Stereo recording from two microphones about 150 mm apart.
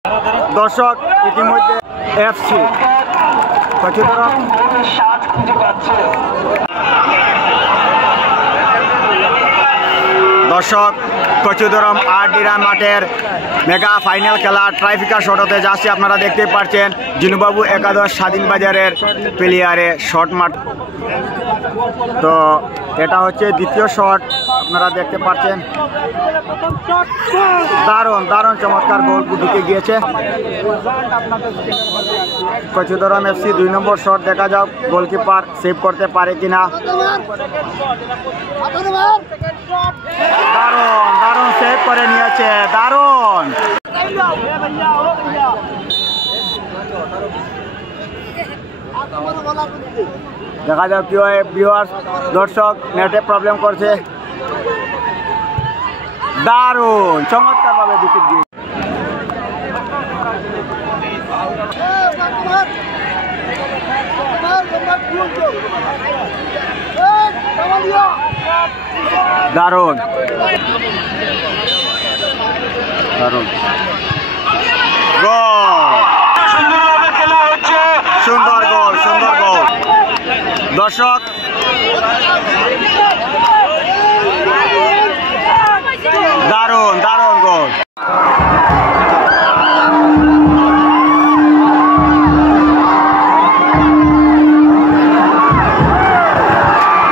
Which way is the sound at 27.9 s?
5° right (ahead or behind).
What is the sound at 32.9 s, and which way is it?
A man's voice, 5° right (ahead or behind).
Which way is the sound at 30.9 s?
35° left (ahead or behind).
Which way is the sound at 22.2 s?
5° right (ahead or behind).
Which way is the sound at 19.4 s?
Centre (ahead or behind).